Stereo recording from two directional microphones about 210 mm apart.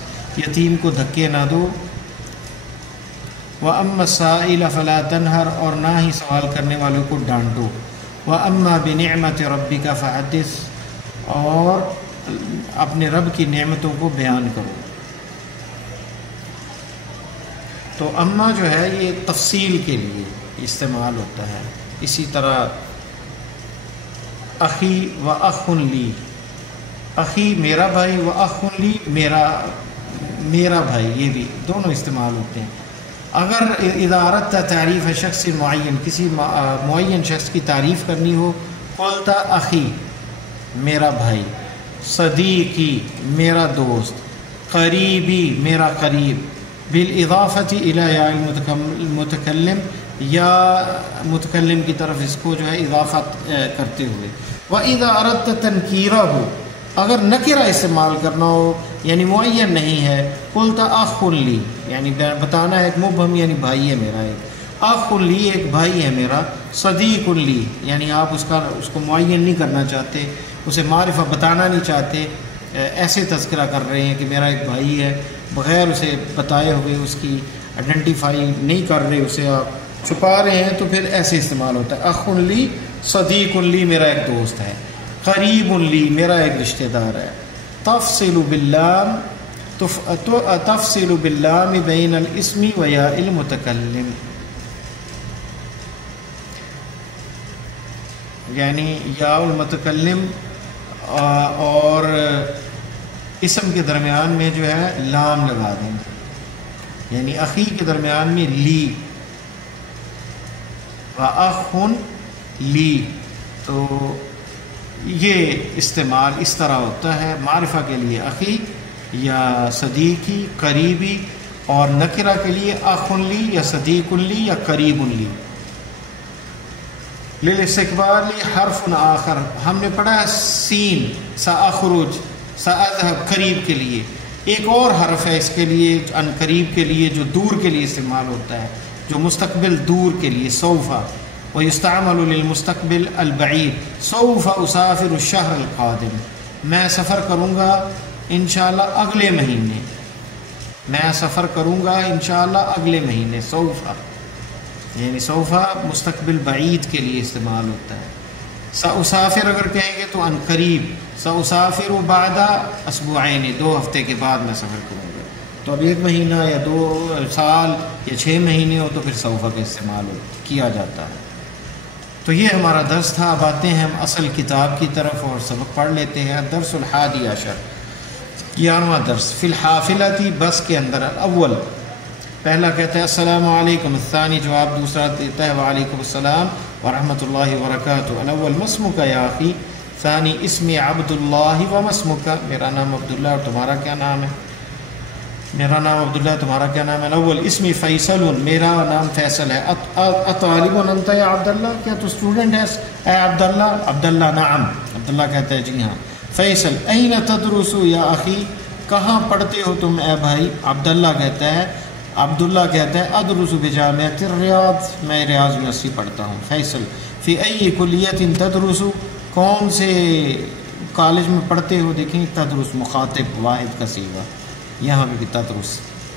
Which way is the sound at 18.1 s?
35° left (ahead or behind).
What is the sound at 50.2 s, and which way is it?
A man's voice, 30° left (ahead or behind).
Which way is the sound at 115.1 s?
35° left (ahead or behind).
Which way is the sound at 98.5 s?
35° left (ahead or behind).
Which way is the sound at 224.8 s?
30° left (ahead or behind).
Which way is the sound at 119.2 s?
35° left (ahead or behind).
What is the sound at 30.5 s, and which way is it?
A man's voice, 35° left (ahead or behind).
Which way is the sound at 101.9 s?
35° left (ahead or behind).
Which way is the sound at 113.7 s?
35° left (ahead or behind).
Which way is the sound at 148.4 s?
35° left (ahead or behind).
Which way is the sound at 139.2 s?
35° left (ahead or behind).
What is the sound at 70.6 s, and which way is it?
A man's voice, 30° left (ahead or behind).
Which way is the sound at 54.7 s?
25° left (ahead or behind).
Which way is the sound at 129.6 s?
35° left (ahead or behind).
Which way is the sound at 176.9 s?
30° left (ahead or behind).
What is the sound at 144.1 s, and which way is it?
A man's voice, 35° left (ahead or behind).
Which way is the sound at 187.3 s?
35° left (ahead or behind).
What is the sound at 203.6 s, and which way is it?
A man's voice, 30° left (ahead or behind).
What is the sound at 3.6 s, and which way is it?
A man's voice, 35° left (ahead or behind).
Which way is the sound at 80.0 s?
15° left (ahead or behind).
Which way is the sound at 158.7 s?
40° left (ahead or behind).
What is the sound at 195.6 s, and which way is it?
A man's voice, 35° left (ahead or behind).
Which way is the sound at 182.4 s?
35° left (ahead or behind).